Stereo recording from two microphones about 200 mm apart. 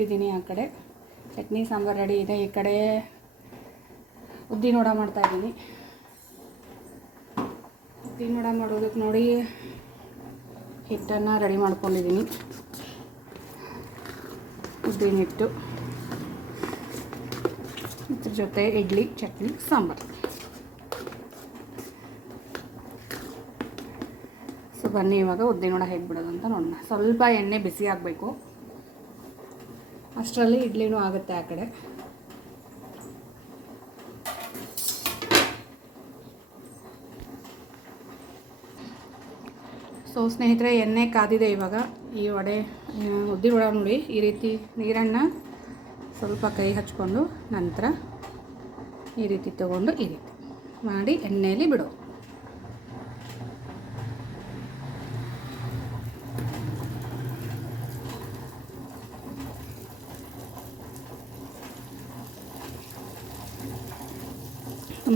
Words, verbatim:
ಇದ್ದೀನಿ ಆ ಕಡೆ ಚಟ್ನಿ ಸಾಂಬಾರು ರೆಡಿ ಇದೆ. ಈ ಕಡೆ ಉದ್ದಿನ ವಡೆ ಮಾಡ್ತಾಯಿದ್ದೀನಿ. ಉದ್ದಿನ ವಡೆ ಮಾಡೋದಕ್ಕೆ ನೋಡಿ ಹಿಟ್ಟನ್ನು ರೆಡಿ ಮಾಡ್ಕೊಂಡಿದ್ದೀನಿ. ಉದ್ದಿನ ಹಿಟ್ಟು, ಇದ್ರ ಜೊತೆ ಇಡ್ಲಿ, ಚಟ್ನಿ, ಸಾಂಬಾರು. ಸೊ ಬನ್ನಿ ಇವಾಗ ಉದ್ದಿನ ವಡೆ ಹೇಗೆ ಬಿಡೋದು ಅಂತ ನೋಡೋಣ. ಸ್ವಲ್ಪ ಎಣ್ಣೆ ಬಿಸಿ ಆಗಬೇಕು, ಅಷ್ಟರಲ್ಲಿ ಇಡ್ಲಿನೂ ಆಗುತ್ತೆ ಆ ಕಡೆ. ಸೊ ಸ್ನೇಹಿತರೆ, ಎಣ್ಣೆ ಕಾದಿದೆ. ಇವಾಗ ಈ ವಡೆ ಉದ್ದಿನ ವಡೆ ನೋಡಿ ಈ ರೀತಿ ನೀರನ್ನು ಸ್ವಲ್ಪ ಕೈ ಹಚ್ಕೊಂಡು ನಂತರ ಈ ರೀತಿ ತಗೊಂಡು ಈ ರೀತಿ ಮಾಡಿ ಎಣ್ಣೆಯಲ್ಲಿ ಬಿಡು.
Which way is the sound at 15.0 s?
15° right (ahead or behind).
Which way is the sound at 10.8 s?
30° right (ahead or behind).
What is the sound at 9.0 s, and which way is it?
Speech, 45° right (ahead or behind).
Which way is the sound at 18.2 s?
15° right (ahead or behind).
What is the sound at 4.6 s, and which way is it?
A woman's voice, 25° right (ahead or behind).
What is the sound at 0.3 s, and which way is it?
Speech, 35° right (ahead or behind).